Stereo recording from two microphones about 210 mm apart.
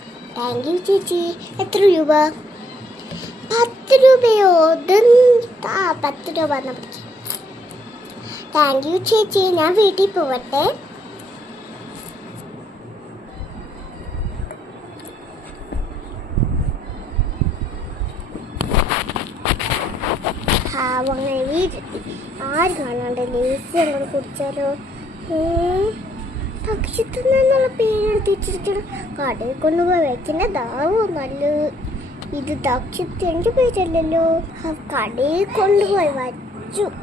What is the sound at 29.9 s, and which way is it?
A child's voice, 10° right (ahead or behind).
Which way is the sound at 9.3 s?
15° left (ahead or behind).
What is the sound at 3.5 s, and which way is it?
A child's voice, 15° right (ahead or behind).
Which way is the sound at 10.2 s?
10° right (ahead or behind).